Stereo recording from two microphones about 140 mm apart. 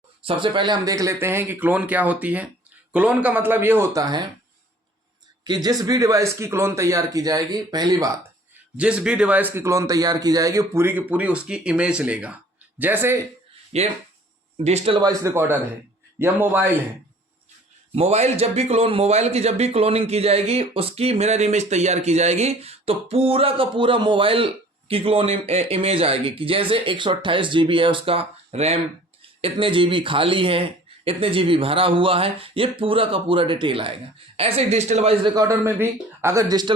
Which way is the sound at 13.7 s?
50° right (ahead or behind).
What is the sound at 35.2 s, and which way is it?
Speech, 25° right (ahead or behind).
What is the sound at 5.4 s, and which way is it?
A man's voice, 30° right (ahead or behind).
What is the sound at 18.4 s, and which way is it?
Speech, 45° right (ahead or behind).